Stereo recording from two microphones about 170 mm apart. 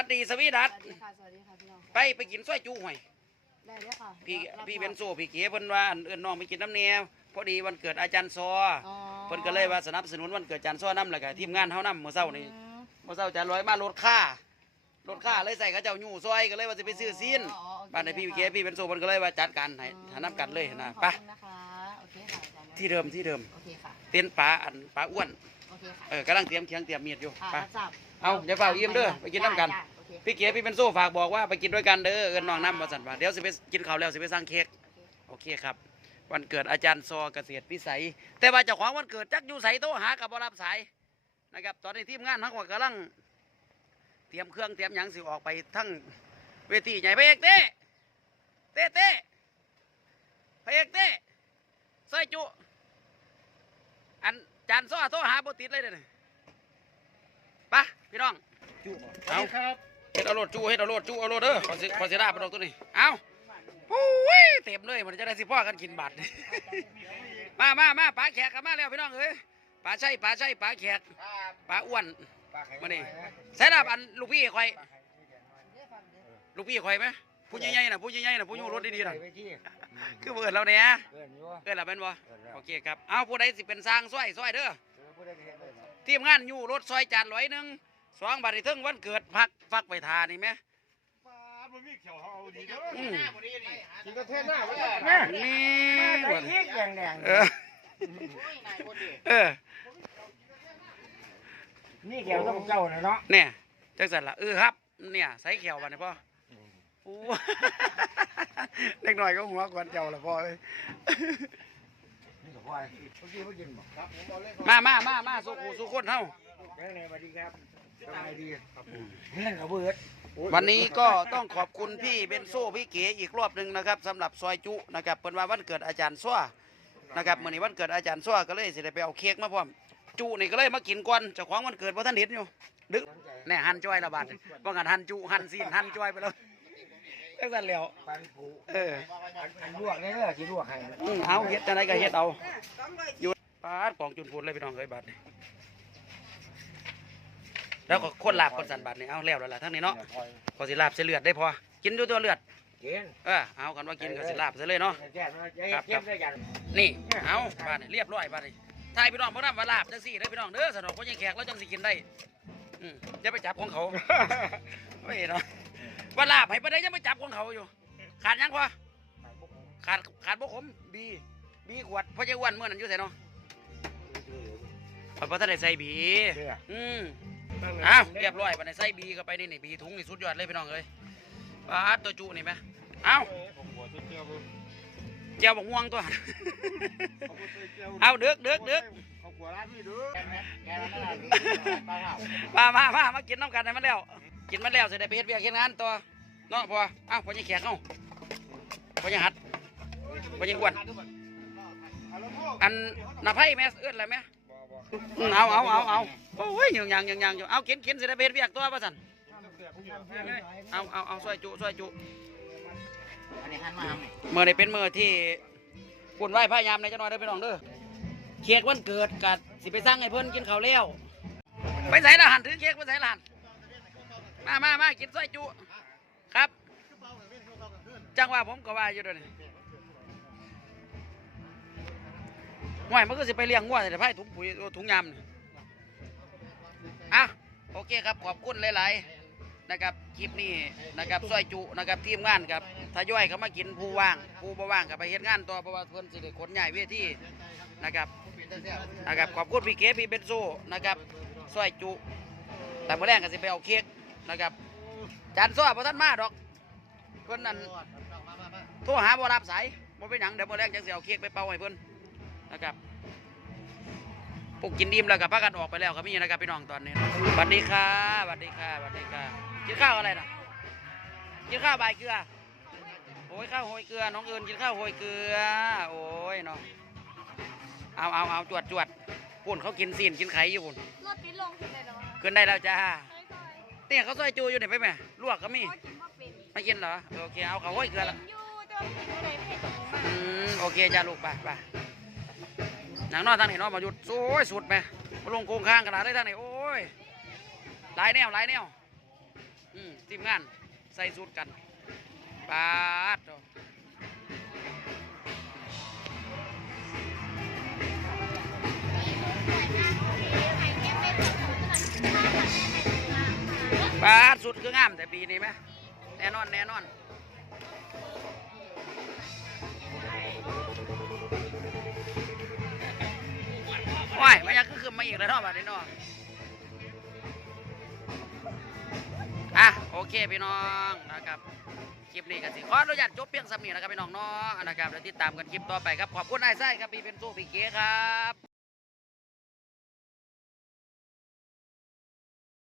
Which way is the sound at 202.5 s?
10° right (ahead or behind).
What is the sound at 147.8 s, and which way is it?
A man's voice, 5° right (ahead or behind).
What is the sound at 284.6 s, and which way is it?
Speech, 5° right (ahead or behind).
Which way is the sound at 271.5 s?
10° right (ahead or behind).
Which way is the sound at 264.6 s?
Centre (ahead or behind).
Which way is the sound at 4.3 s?
5° right (ahead or behind).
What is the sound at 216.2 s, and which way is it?
A man's voice, 30° left (ahead or behind).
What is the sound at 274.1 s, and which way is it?
Speech, 5° right (ahead or behind).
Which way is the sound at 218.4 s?
35° left (ahead or behind).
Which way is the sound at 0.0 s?
5° right (ahead or behind).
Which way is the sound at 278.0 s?
10° right (ahead or behind).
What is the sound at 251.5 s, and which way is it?
Speech, 10° right (ahead or behind).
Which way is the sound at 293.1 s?
10° right (ahead or behind).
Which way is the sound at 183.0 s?
10° right (ahead or behind).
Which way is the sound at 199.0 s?
Centre (ahead or behind).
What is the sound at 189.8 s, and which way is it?
Speech, 10° right (ahead or behind).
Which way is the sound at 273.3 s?
10° right (ahead or behind).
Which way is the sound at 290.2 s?
10° right (ahead or behind).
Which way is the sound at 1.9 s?
5° right (ahead or behind).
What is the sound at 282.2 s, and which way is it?
Speech, 10° right (ahead or behind).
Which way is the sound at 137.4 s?
30° right (ahead or behind).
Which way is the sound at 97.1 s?
10° left (ahead or behind).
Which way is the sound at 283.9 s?
Centre (ahead or behind).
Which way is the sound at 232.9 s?
10° right (ahead or behind).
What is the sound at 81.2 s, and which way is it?
Speech, 35° right (ahead or behind).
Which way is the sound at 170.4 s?
20° right (ahead or behind).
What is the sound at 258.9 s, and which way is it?
Speech, 20° right (ahead or behind).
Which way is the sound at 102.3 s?
Centre (ahead or behind).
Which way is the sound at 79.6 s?
20° right (ahead or behind).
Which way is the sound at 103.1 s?
10° right (ahead or behind).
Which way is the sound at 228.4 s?
5° right (ahead or behind).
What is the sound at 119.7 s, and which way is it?
A man's voice, 10° right (ahead or behind).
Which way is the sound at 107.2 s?
10° right (ahead or behind).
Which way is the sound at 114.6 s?
15° right (ahead or behind).